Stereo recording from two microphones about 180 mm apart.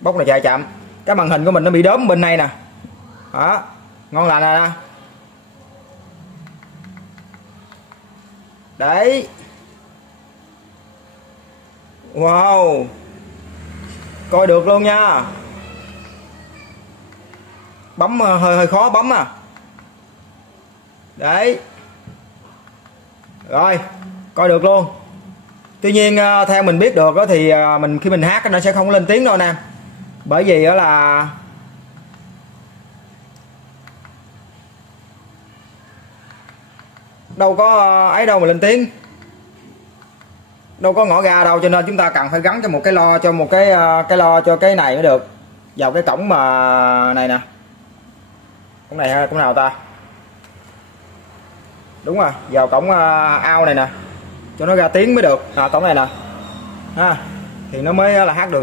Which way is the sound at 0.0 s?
45° left (ahead or behind).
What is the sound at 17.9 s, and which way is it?
A man's voice, 45° left (ahead or behind).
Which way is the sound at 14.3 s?
45° left (ahead or behind).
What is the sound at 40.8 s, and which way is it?
A man's voice, 45° left (ahead or behind).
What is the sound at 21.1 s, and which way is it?
Speech, 45° left (ahead or behind).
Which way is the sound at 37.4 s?
45° left (ahead or behind).